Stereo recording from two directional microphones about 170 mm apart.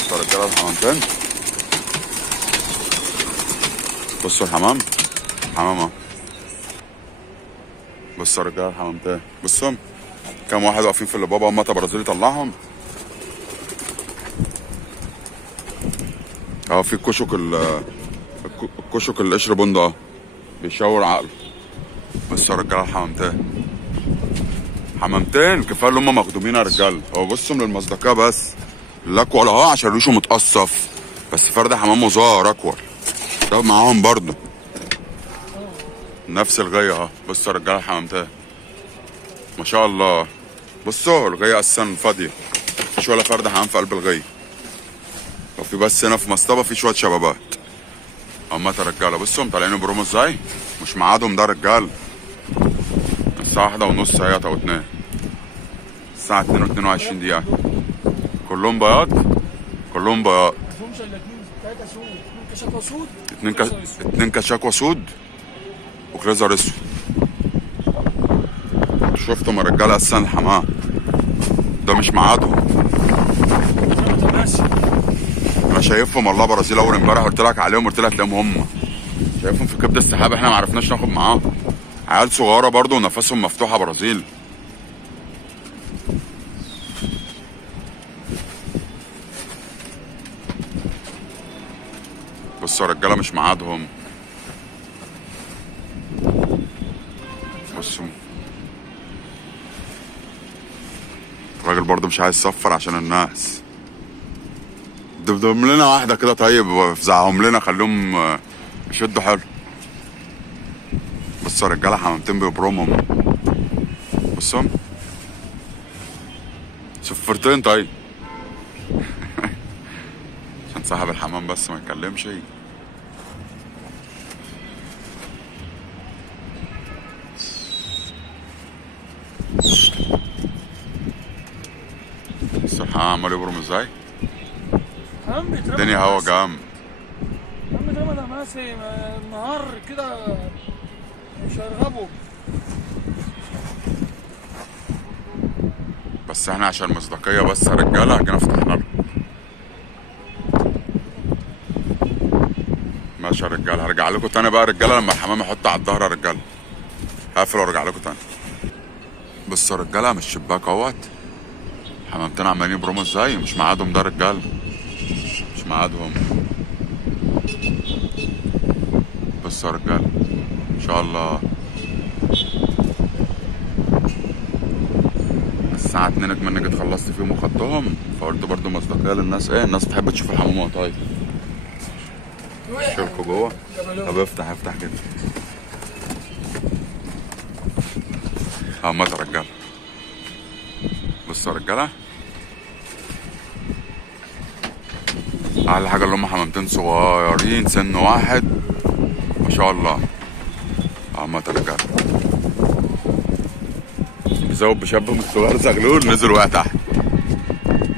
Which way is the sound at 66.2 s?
15° left (ahead or behind).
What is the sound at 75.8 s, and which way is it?
Speech, 20° left (ahead or behind).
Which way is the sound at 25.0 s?
10° left (ahead or behind).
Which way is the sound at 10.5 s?
15° left (ahead or behind).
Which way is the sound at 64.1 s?
15° left (ahead or behind).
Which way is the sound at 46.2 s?
Centre (ahead or behind).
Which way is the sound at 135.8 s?
Centre (ahead or behind).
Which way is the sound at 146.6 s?
Centre (ahead or behind).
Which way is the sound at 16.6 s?
20° left (ahead or behind).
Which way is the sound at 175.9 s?
10° right (ahead or behind).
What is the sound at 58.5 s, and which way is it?
Speech, 10° left (ahead or behind).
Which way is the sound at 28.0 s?
10° left (ahead or behind).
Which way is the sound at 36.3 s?
5° left (ahead or behind).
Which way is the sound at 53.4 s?
10° left (ahead or behind).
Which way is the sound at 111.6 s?
10° left (ahead or behind).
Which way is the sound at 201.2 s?
10° left (ahead or behind).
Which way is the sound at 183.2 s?
Centre (ahead or behind).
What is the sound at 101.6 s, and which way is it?
Speech, 5° left (ahead or behind).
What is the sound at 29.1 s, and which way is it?
Speech, 35° left (ahead or behind).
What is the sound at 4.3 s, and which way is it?
Speech, 30° left (ahead or behind).